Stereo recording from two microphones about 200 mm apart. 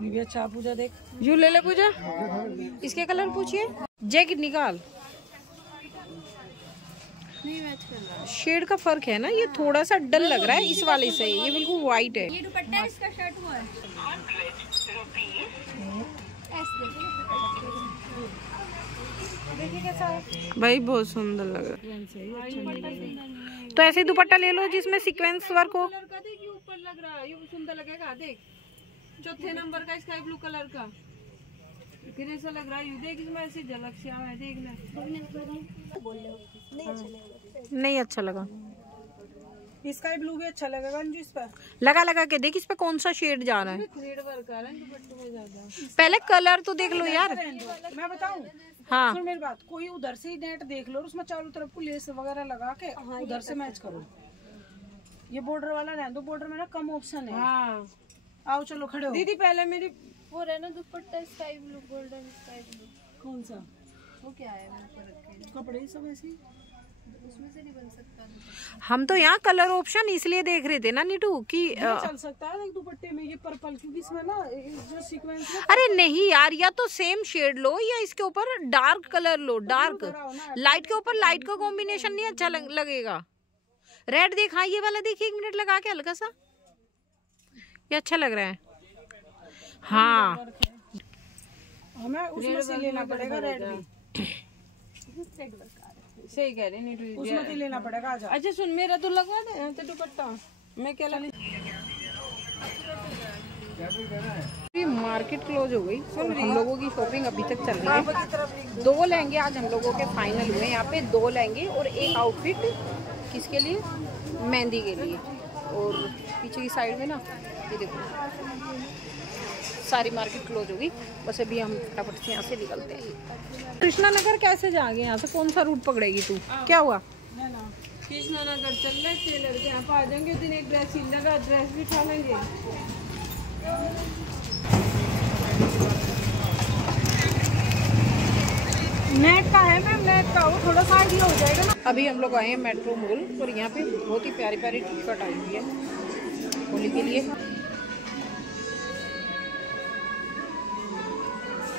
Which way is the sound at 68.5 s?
10° right (ahead or behind).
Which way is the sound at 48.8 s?
5° right (ahead or behind).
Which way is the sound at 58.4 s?
5° left (ahead or behind).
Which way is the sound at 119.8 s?
Centre (ahead or behind).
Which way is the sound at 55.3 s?
10° left (ahead or behind).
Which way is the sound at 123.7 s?
20° right (ahead or behind).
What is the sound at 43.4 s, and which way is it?
Speech, 10° right (ahead or behind).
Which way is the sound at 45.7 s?
5° right (ahead or behind).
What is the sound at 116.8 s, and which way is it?
Speech, 5° left (ahead or behind).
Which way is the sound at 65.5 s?
70° right (ahead or behind).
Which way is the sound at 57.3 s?
50° left (ahead or behind).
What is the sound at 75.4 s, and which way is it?
A woman's voice, 5° right (ahead or behind).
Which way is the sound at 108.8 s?
5° right (ahead or behind).